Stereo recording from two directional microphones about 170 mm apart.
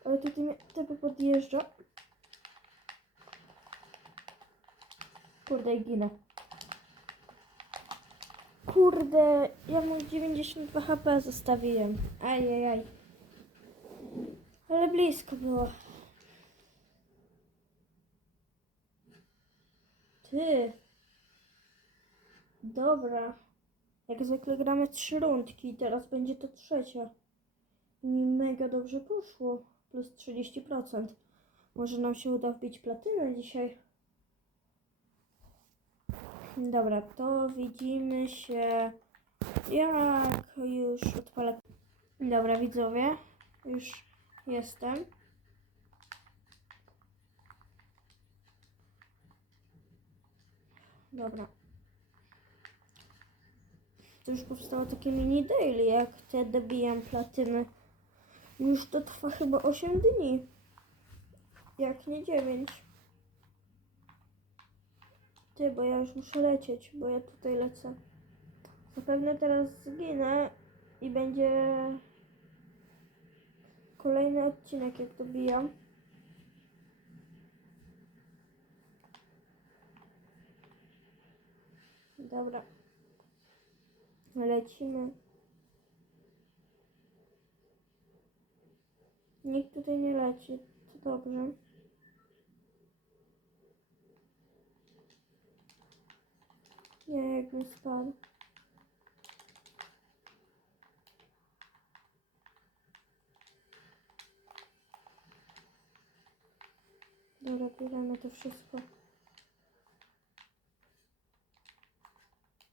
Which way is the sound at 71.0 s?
50° right (ahead or behind).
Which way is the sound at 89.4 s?
50° right (ahead or behind).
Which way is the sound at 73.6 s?
45° right (ahead or behind).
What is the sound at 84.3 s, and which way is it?
Female singing, 50° right (ahead or behind).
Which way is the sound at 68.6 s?
50° right (ahead or behind).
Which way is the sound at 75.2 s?
45° right (ahead or behind).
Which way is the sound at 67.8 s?
45° right (ahead or behind).